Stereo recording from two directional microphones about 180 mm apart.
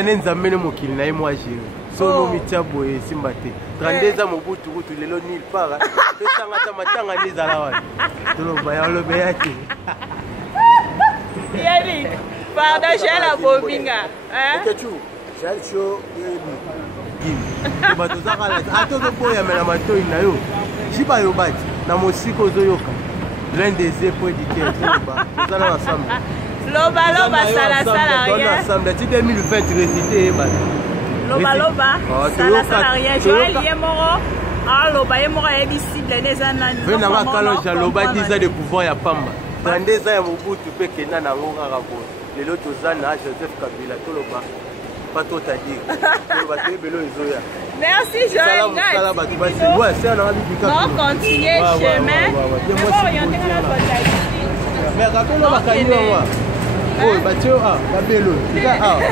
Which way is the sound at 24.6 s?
10° left (ahead or behind).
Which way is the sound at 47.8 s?
10° left (ahead or behind).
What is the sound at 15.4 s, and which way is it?
Snicker, 10° left (ahead or behind).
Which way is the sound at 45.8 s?
15° left (ahead or behind).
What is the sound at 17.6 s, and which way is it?
Snicker, 10° left (ahead or behind).